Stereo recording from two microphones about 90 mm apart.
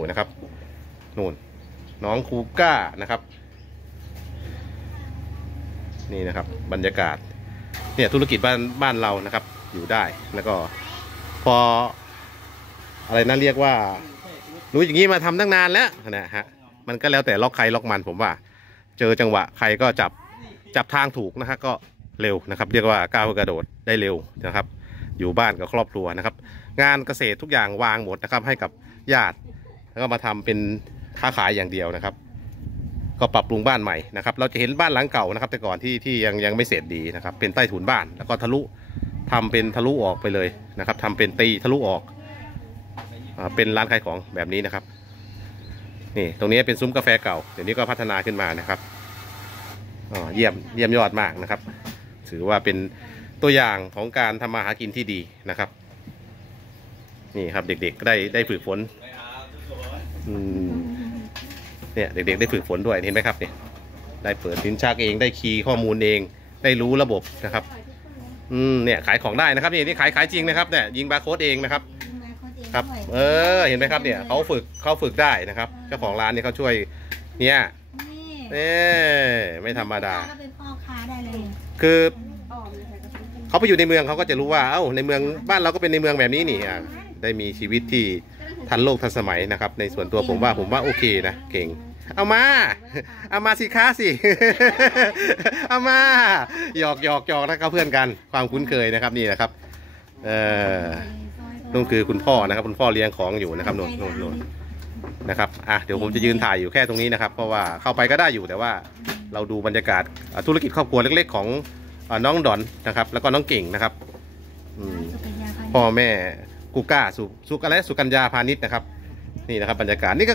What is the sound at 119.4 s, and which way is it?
Speech, 50° right (ahead or behind).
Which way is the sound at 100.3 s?
50° right (ahead or behind).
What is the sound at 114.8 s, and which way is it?
Speech, 45° right (ahead or behind).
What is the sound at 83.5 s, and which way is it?
Speech, 35° right (ahead or behind).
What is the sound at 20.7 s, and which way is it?
Speech, 15° right (ahead or behind).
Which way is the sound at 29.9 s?
55° right (ahead or behind).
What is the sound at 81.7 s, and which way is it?
Speech, 30° right (ahead or behind).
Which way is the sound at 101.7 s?
25° right (ahead or behind).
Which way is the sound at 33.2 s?
55° right (ahead or behind).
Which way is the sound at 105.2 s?
15° right (ahead or behind).